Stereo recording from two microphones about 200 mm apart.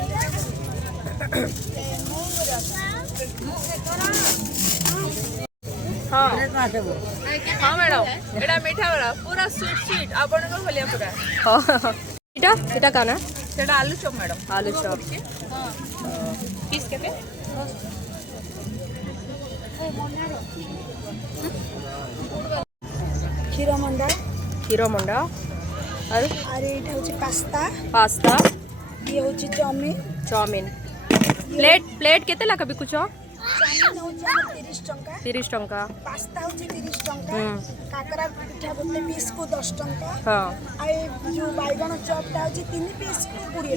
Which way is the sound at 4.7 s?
45° left (ahead or behind).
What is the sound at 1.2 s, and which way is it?
Vehicle, 15° left (ahead or behind).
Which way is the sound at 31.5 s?
10° left (ahead or behind).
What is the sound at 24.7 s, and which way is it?
A woman's voice, 10° left (ahead or behind).